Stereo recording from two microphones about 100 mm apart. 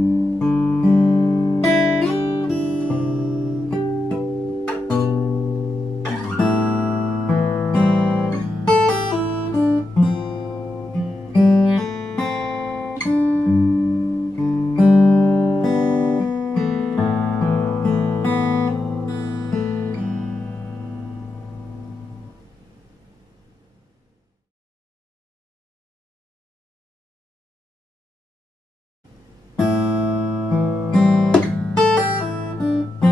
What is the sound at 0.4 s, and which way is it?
Guitar, 5° left (ahead or behind).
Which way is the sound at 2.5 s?
15° left (ahead or behind).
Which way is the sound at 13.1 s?
15° left (ahead or behind).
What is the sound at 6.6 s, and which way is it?
Music, 15° left (ahead or behind).